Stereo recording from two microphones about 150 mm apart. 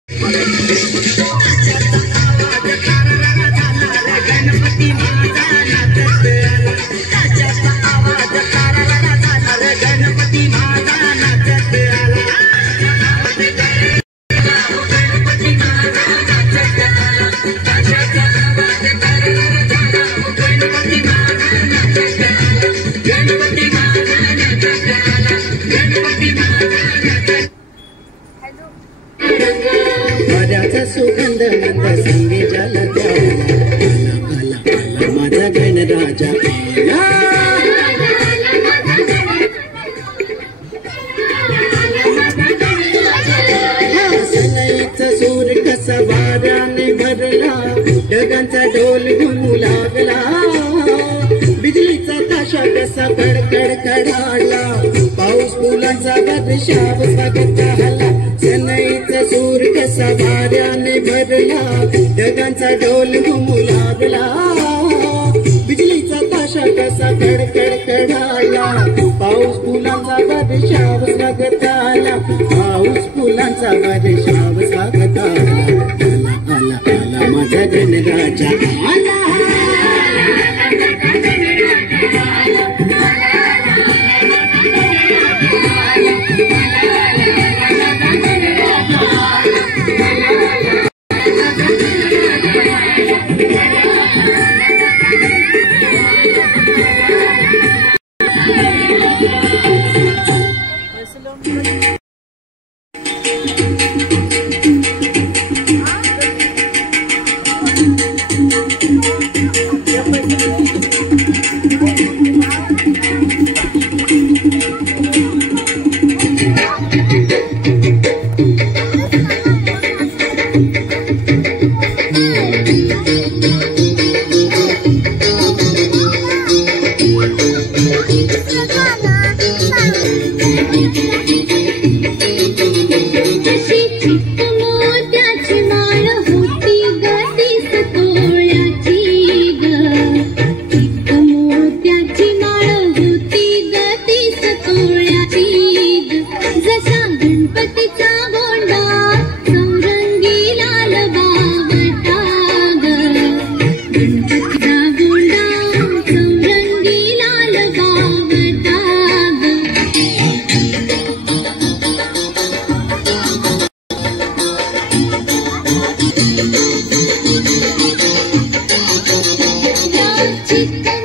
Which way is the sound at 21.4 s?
70° right (ahead or behind).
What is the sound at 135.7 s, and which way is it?
Music, 90° right.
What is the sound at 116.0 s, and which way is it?
Music, 60° right (ahead or behind).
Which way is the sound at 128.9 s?
25° right (ahead or behind).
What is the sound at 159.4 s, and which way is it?
Music, 90° right.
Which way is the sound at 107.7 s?
35° right (ahead or behind).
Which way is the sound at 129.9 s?
70° right (ahead or behind).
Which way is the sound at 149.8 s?
90° right.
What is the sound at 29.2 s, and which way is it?
Music, 65° right (ahead or behind).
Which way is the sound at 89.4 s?
85° right.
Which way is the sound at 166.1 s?
40° right (ahead or behind).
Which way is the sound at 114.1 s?
55° right (ahead or behind).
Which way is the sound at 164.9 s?
35° left (ahead or behind).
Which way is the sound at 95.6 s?
25° right (ahead or behind).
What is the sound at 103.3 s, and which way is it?
Music, 65° right (ahead or behind).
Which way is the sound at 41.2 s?
55° right (ahead or behind).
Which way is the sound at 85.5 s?
90° right.